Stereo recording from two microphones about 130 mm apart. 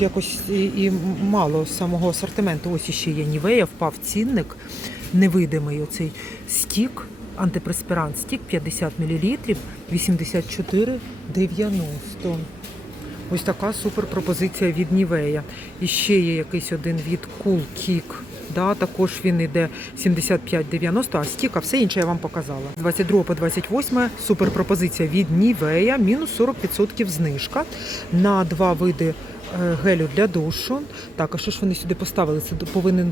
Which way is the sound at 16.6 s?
15° right (ahead or behind).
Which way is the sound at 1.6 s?
35° right (ahead or behind).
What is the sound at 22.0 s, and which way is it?
Speech, 10° right (ahead or behind).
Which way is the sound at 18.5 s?
Centre (ahead or behind).